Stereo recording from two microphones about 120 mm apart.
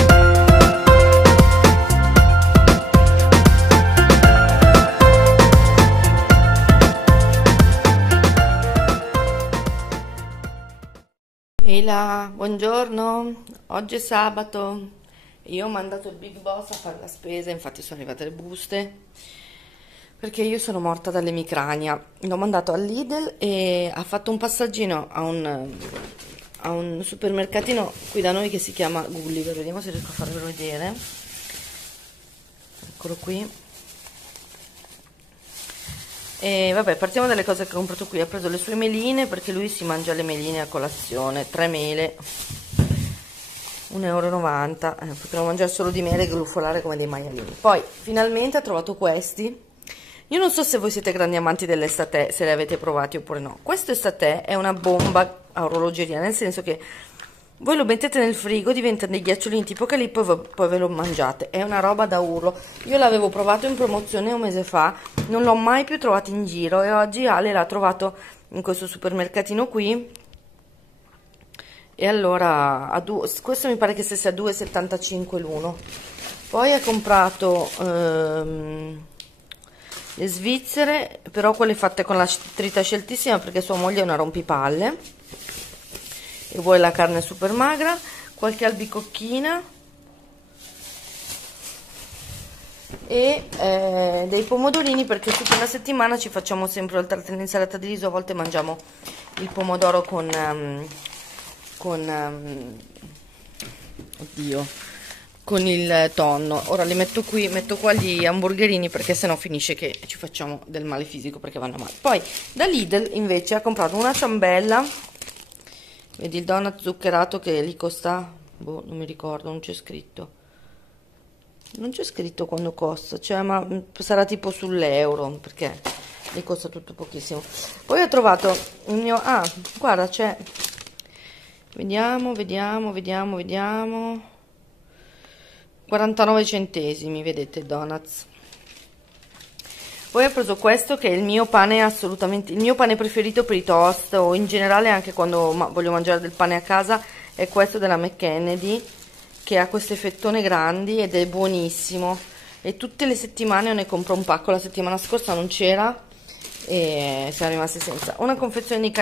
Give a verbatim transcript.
Eila, buongiorno, oggi è sabato, io ho mandato il Big Boss a fare la spesa, infatti sono arrivate le buste, perché io sono morta dall'emicrania. L'ho mandato al Lidl e ha fatto un passaggino a un, a un supermercatino qui da noi che si chiama Gulliver, vediamo se riesco a farvelo vedere, eccolo qui. E vabbè, partiamo dalle cose che ho comprato qui. Ha preso le sue meline perché lui si mangia le meline a colazione, tre mele, un euro e novanta, eh, potremmo mangiare solo di mele e grufolare come dei maialini. Poi finalmente ha trovato questi. Io non so se voi siete grandi amanti dell'estate, se le avete provati oppure no. Questo estate è una bomba a orologeria, nel senso che voi lo mettete nel frigo, diventano dei ghiacciolini tipo calippo e poi ve lo mangiate. È una roba da urlo. Io l'avevo provato in promozione un mese fa, non l'ho mai più trovato in giro e oggi Ale l'ha trovato in questo supermercatino qui. E allora, a due, questo mi pare che stesse a due e settantacinque l'uno. Poi ha comprato ehm, le svizzere, però quelle fatte con la trita sceltissima perché sua moglie è una rompipalle e vuole la carne super magra. Qualche albicocchina e eh, dei pomodorini, perché tutta la settimana ci facciamo sempre, oltre all'insalata di riso, a volte mangiamo il pomodoro con um, con um, oddio con il tonno. Ora li metto qui, metto qua gli hamburgerini perché sennò finisce che ci facciamo del male fisico perché vanno male. Poi da Lidl invece ha comprato una ciambella. Vedi il donut zuccherato che lì costa, boh, non mi ricordo, non c'è scritto. Non c'è scritto quando costa, cioè, ma sarà tipo sull'euro, perché lì costa tutto pochissimo. Poi ho trovato il mio, ah, guarda, c'è, vediamo, vediamo, vediamo, vediamo, quarantanove centesimi, vedete, donuts. Poi ho preso questo che è il mio pane assolutamente, il mio pane preferito per i toast o in generale anche quando ma, voglio mangiare del pane a casa, è questo della McKennedy, che ha queste fettone grandi ed è buonissimo e tutte le settimane io ne compro un pacco. La settimana scorsa non c'era e siamo rimasti senza. Una confezione di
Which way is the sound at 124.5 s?
5° right (ahead or behind).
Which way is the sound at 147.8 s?
10° right (ahead or behind).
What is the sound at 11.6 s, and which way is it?
A woman's voice, centre (ahead or behind).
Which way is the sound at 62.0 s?
20° right (ahead or behind).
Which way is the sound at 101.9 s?
25° right (ahead or behind).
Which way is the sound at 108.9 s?
Centre (ahead or behind).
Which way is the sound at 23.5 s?
5° right (ahead or behind).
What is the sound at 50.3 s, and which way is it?
Speech, centre (ahead or behind).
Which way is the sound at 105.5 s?
35° right (ahead or behind).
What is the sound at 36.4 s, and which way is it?
Speech, centre (ahead or behind).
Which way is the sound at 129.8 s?
30° right (ahead or behind).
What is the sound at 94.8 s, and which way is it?
Speech, 35° right (ahead or behind).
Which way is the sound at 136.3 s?
10° right (ahead or behind).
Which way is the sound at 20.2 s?
10° right (ahead or behind).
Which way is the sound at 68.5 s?
10° right (ahead or behind).